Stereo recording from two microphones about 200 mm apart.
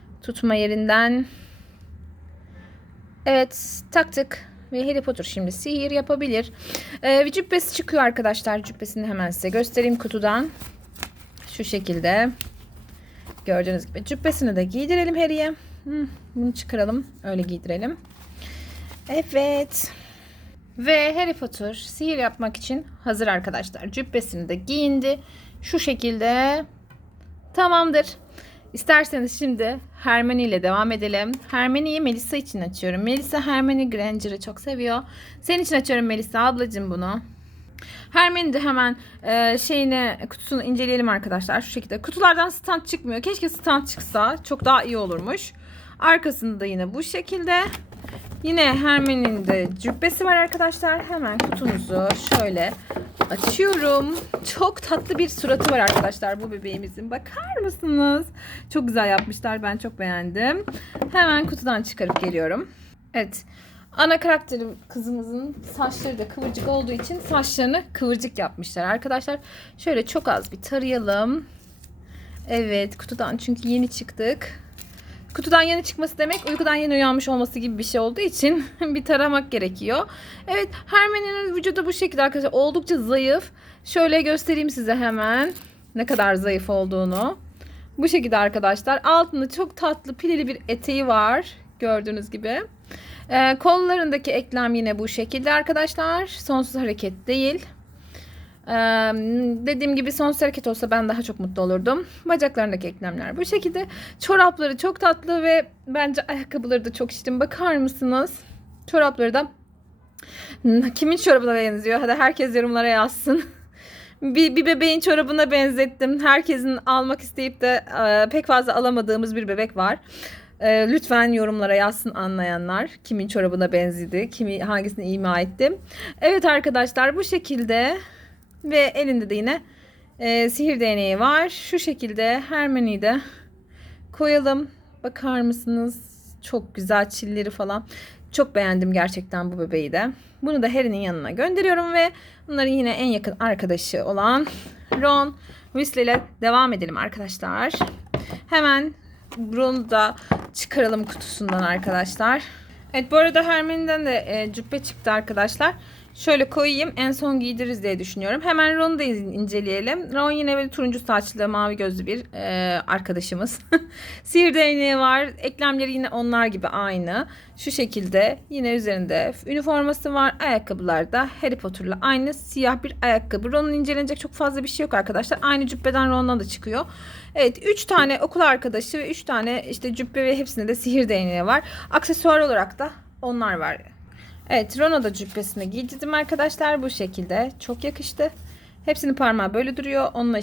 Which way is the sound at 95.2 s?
Centre (ahead or behind).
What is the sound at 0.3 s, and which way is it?
A woman's voice, centre (ahead or behind).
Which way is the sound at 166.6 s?
Centre (ahead or behind).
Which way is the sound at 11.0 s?
5° right (ahead or behind).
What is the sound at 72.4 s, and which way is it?
Speech, centre (ahead or behind).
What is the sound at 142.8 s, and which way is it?
A woman's voice, centre (ahead or behind).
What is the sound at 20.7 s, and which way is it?
A woman's voice, centre (ahead or behind).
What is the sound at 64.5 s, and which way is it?
A woman's voice, 15° left (ahead or behind).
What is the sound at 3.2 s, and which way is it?
A woman's voice, centre (ahead or behind).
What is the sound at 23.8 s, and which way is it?
A woman's voice, 5° left (ahead or behind).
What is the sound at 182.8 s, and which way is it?
A woman's voice, 10° right (ahead or behind).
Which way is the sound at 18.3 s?
Centre (ahead or behind).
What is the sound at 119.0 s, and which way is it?
Speech, centre (ahead or behind).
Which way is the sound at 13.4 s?
5° right (ahead or behind).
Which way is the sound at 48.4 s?
Centre (ahead or behind).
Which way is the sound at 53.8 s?
5° left (ahead or behind).